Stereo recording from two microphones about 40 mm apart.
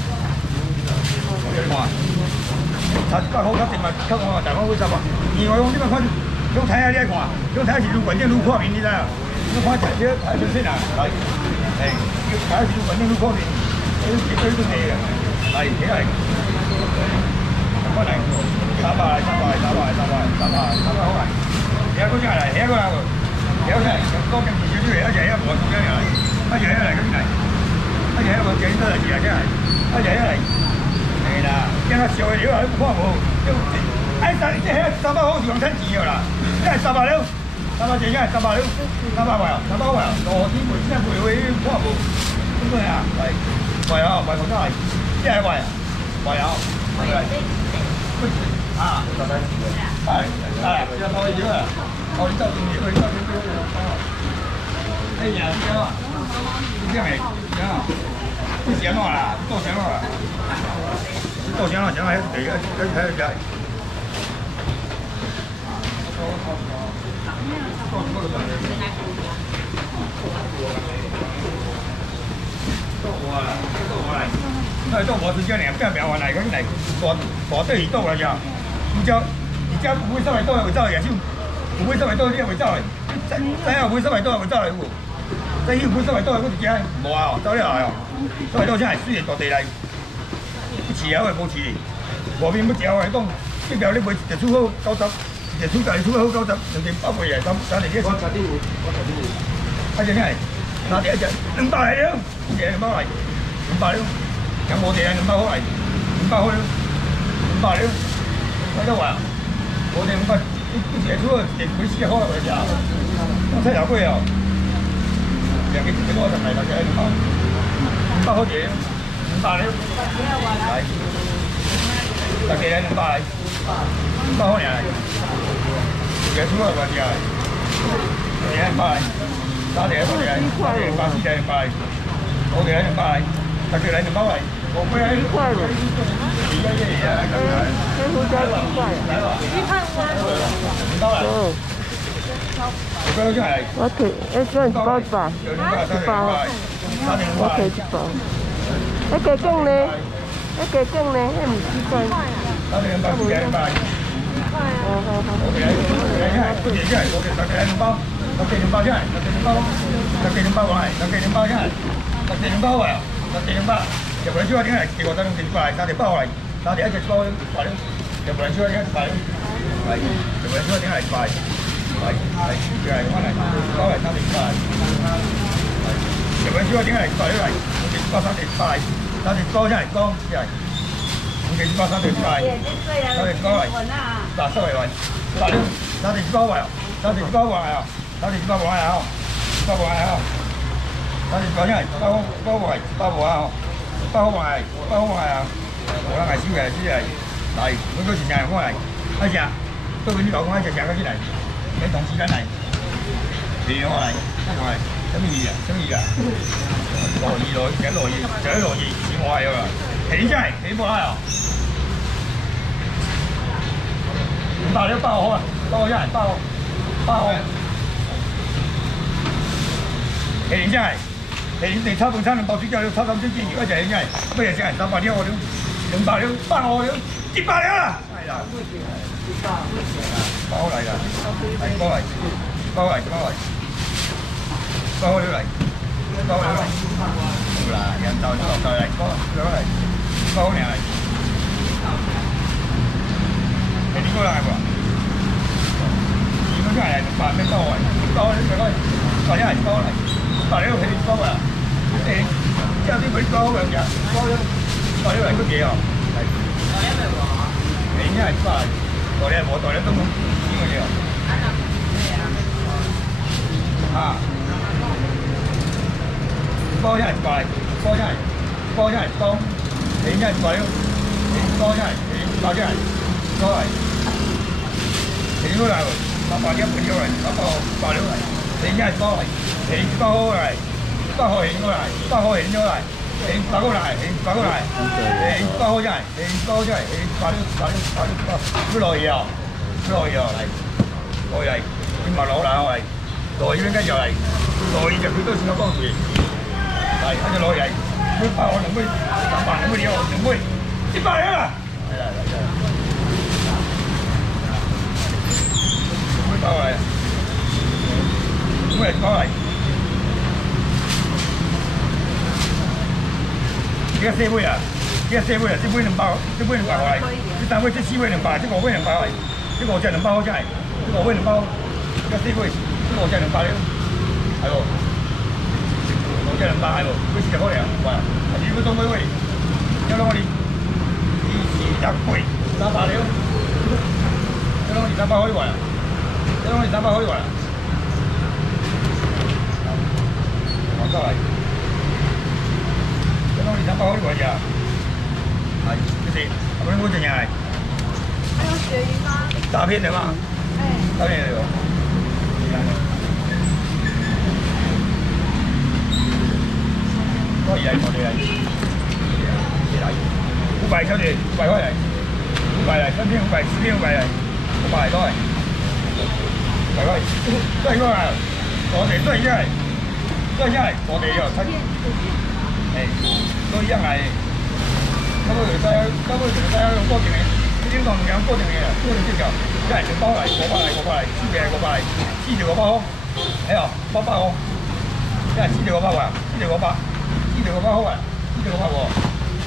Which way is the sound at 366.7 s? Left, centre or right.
Right.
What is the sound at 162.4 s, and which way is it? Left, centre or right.
Speech, right.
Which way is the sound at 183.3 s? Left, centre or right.
Right.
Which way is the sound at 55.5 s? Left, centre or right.
Right.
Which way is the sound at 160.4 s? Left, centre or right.
Right.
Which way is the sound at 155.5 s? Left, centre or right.
Right.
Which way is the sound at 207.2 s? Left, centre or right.
Centre.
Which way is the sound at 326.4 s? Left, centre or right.
Centre.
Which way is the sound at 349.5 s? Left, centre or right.
Right.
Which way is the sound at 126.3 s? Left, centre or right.
Right.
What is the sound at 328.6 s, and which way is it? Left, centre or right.
Speech, centre.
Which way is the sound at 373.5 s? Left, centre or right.
Right.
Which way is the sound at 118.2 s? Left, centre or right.
Right.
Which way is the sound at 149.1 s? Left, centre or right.
Right.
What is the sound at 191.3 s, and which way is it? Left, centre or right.
Speech, centre.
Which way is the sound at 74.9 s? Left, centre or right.
Centre.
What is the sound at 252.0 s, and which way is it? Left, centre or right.
Vehicle, right.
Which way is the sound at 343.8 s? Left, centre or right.
Right.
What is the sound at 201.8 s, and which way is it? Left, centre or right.
Speech, centre.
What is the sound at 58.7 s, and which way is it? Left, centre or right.
Speech, centre.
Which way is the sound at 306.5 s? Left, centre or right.
Centre.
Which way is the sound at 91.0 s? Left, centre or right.
Right.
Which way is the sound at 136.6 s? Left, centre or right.
Centre.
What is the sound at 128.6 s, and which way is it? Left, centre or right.
Speech, right.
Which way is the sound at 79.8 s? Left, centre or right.
Right.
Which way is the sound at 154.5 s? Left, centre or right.
Right.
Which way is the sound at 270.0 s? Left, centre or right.
Right.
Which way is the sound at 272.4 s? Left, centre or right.
Centre.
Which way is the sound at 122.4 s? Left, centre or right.
Right.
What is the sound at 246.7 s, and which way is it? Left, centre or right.
Speech, right.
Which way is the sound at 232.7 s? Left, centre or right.
Right.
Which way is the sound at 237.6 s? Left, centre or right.
Right.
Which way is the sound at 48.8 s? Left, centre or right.
Centre.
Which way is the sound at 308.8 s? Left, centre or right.
Right.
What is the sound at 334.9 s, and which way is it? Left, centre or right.
Speech, centre.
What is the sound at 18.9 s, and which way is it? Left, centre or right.
Speech, right.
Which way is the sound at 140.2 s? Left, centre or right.
Centre.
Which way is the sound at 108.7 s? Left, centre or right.
Centre.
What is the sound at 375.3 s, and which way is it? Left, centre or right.
Speech, centre.